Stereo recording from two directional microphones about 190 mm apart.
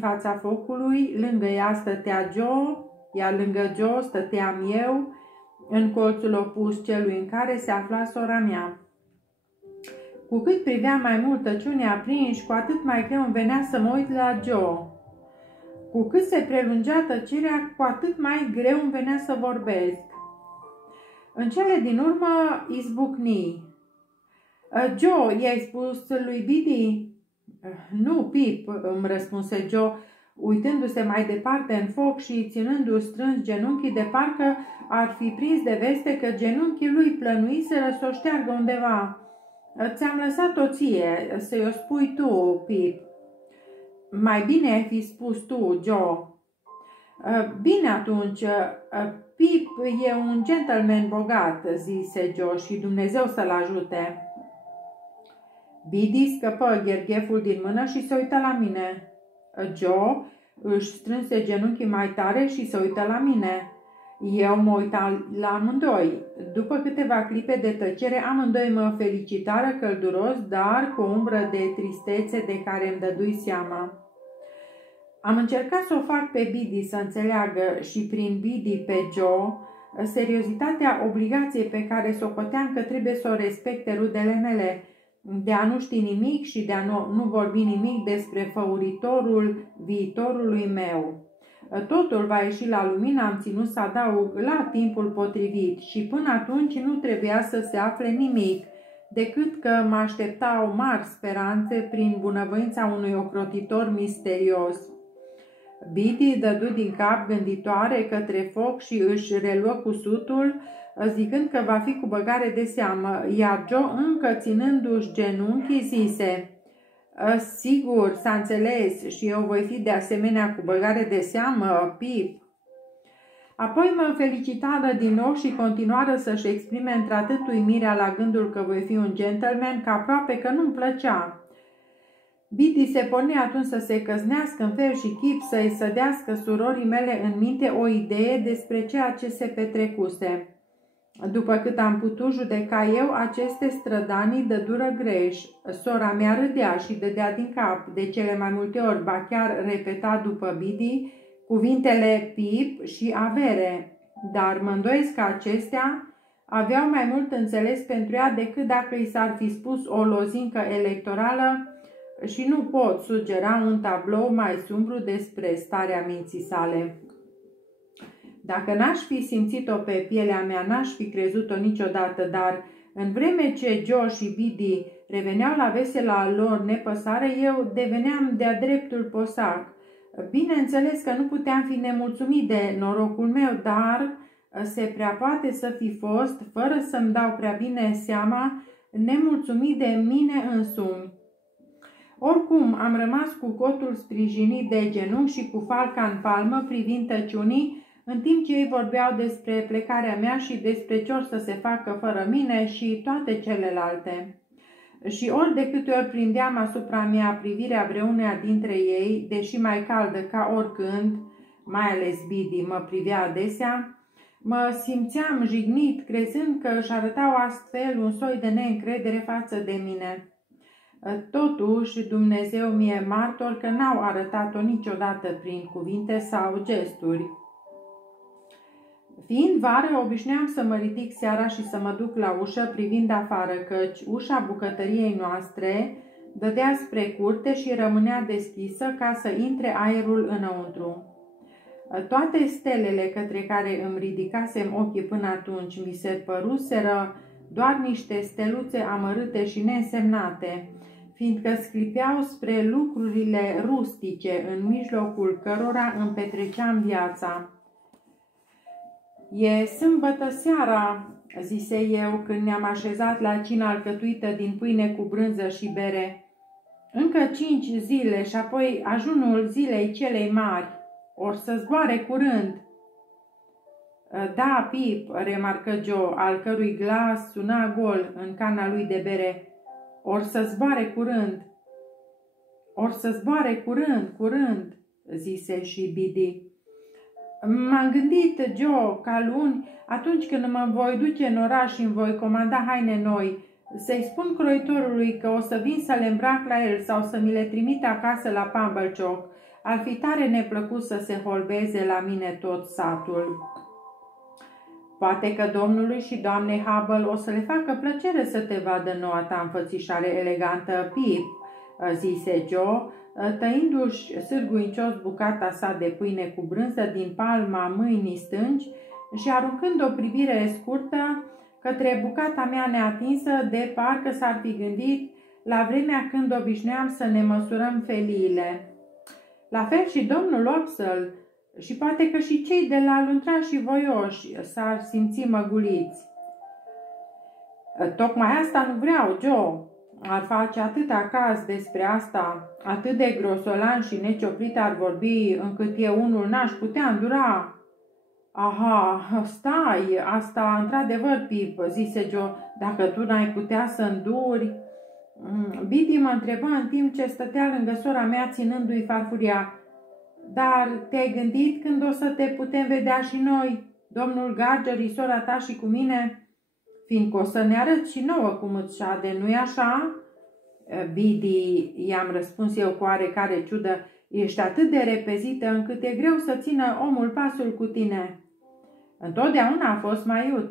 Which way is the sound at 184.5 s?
15° left (ahead or behind).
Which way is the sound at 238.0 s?
15° left (ahead or behind).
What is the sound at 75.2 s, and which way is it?
A woman's voice, 15° left (ahead or behind).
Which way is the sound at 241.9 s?
15° left (ahead or behind).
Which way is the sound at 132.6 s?
15° left (ahead or behind).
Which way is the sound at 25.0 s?
15° left (ahead or behind).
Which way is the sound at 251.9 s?
15° left (ahead or behind).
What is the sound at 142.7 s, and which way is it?
A woman's voice, 15° left (ahead or behind).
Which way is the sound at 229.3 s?
15° left (ahead or behind).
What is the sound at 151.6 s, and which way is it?
A woman's voice, 15° left (ahead or behind).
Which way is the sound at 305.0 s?
15° left (ahead or behind).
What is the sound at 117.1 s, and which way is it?
Speech, 15° left (ahead or behind).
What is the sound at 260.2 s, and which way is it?
A woman's voice, 20° left (ahead or behind).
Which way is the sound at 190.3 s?
15° left (ahead or behind).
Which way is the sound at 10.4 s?
15° left (ahead or behind).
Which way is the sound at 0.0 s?
15° left (ahead or behind).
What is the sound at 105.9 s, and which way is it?
Speech, 15° left (ahead or behind).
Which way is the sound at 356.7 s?
15° left (ahead or behind).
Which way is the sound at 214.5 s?
10° left (ahead or behind).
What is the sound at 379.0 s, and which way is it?
Speech, 15° left (ahead or behind).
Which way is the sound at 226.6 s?
15° left (ahead or behind).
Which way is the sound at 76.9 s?
15° left (ahead or behind).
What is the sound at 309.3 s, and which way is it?
Speech, 15° left (ahead or behind).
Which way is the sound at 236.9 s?
15° left (ahead or behind).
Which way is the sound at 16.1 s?
15° left (ahead or behind).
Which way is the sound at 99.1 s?
15° left (ahead or behind).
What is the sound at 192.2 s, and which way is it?
Speech, 15° left (ahead or behind).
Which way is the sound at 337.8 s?
15° left (ahead or behind).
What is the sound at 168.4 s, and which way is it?
A woman's voice, 15° left (ahead or behind).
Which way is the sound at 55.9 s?
20° left (ahead or behind).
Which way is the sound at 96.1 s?
15° left (ahead or behind).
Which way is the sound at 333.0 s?
15° left (ahead or behind).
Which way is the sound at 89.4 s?
15° left (ahead or behind).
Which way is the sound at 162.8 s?
10° left (ahead or behind).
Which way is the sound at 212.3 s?
15° left (ahead or behind).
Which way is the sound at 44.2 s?
15° left (ahead or behind).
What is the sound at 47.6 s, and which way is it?
Speech, 15° left (ahead or behind).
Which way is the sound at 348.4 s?
15° left (ahead or behind).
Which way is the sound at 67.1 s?
15° left (ahead or behind).